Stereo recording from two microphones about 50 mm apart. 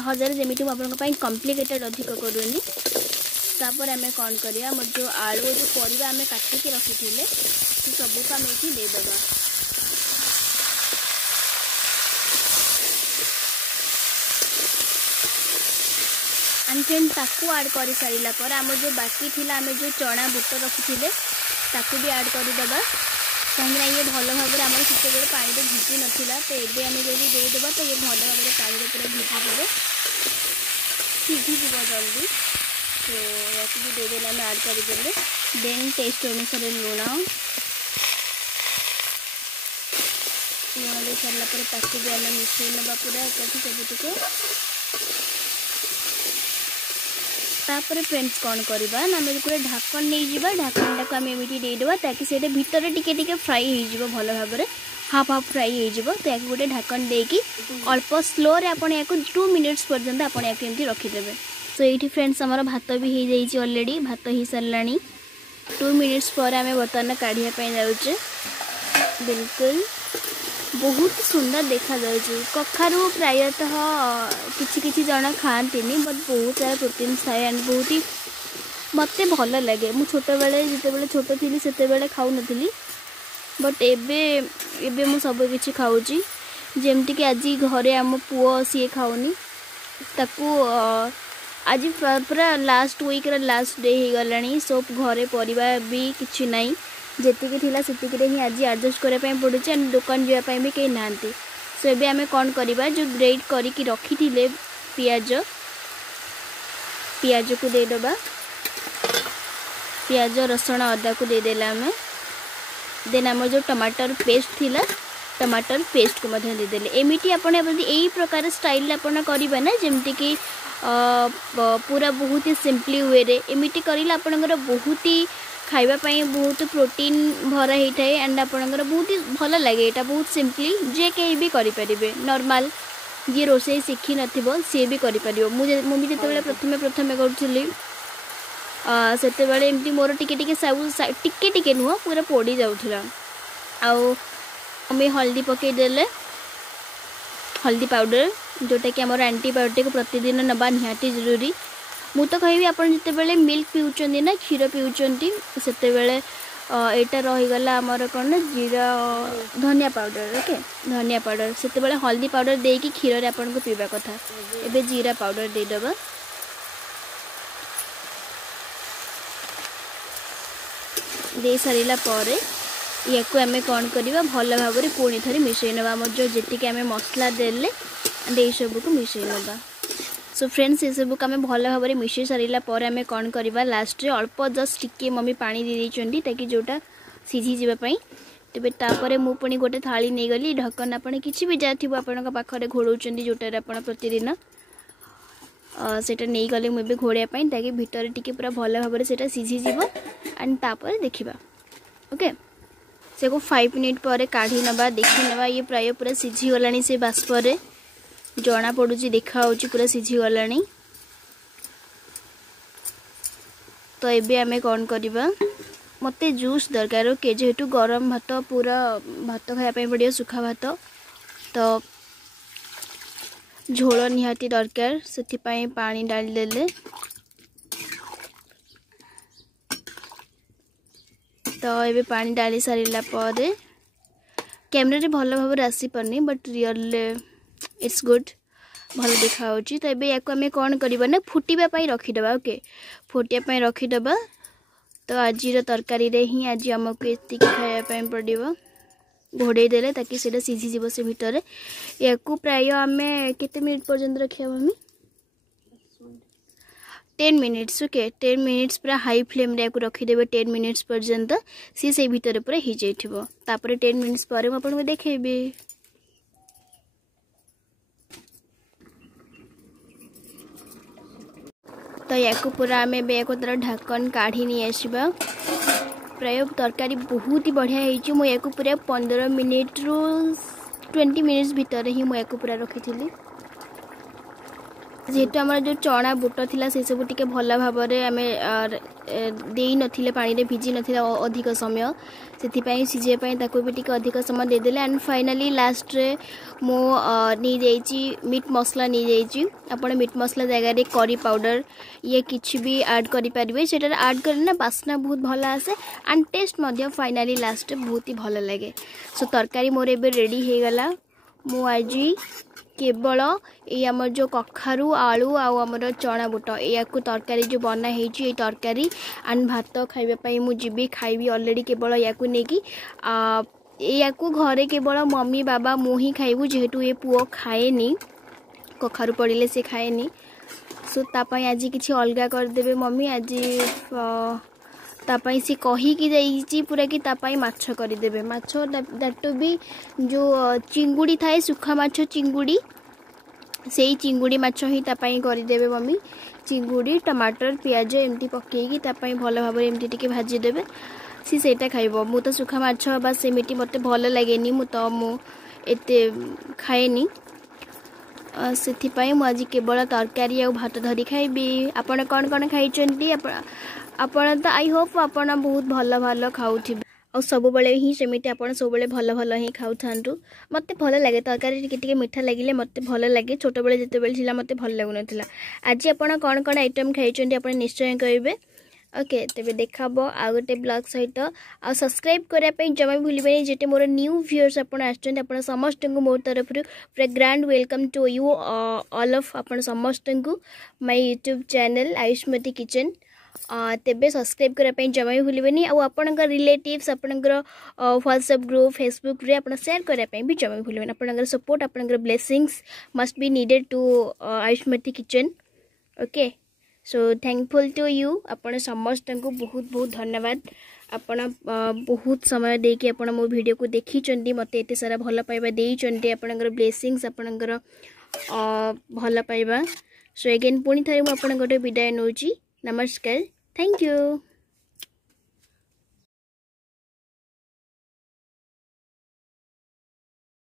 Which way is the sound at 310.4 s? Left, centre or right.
Left.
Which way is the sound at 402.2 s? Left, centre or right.
Centre.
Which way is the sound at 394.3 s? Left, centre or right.
Left.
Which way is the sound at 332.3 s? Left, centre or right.
Left.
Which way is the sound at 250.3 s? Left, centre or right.
Centre.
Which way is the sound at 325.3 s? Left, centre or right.
Left.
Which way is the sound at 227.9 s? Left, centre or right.
Left.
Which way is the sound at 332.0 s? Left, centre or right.
Left.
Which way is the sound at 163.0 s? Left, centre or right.
Centre.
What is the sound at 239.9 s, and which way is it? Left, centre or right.
Speech, centre.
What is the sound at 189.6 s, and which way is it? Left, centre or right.
Speech, left.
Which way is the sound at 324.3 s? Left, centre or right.
Left.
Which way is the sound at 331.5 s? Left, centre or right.
Centre.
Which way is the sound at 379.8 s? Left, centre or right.
Left.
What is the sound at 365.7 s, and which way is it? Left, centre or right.
Speech, left.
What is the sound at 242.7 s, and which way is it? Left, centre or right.
Speech, centre.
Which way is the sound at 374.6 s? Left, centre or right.
Left.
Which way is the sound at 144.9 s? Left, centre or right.
Centre.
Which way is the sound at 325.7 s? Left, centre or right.
Centre.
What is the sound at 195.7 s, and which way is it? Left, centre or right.
Speech, left.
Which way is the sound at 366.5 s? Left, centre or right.
Centre.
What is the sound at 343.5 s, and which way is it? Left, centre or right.
Speech, centre.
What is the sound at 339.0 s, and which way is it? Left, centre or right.
Speech, left.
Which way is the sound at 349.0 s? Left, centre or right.
Left.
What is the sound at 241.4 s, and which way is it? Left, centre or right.
Speech, centre.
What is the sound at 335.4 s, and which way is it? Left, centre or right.
Speech, centre.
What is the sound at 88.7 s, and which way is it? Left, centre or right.
Speech, centre.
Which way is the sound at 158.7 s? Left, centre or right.
Left.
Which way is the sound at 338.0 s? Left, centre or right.
Left.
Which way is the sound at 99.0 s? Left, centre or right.
Centre.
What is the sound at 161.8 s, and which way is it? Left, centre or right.
Speech, centre.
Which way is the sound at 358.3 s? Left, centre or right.
Centre.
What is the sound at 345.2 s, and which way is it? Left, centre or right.
Speech, left.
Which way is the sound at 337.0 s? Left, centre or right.
Left.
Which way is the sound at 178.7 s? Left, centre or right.
Left.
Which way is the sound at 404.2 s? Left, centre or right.
Left.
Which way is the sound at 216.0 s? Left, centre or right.
Left.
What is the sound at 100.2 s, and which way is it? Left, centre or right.
Speech, left.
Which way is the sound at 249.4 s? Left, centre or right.
Centre.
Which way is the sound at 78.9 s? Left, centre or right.
Centre.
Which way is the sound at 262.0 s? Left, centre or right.
Left.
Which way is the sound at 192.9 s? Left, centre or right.
Centre.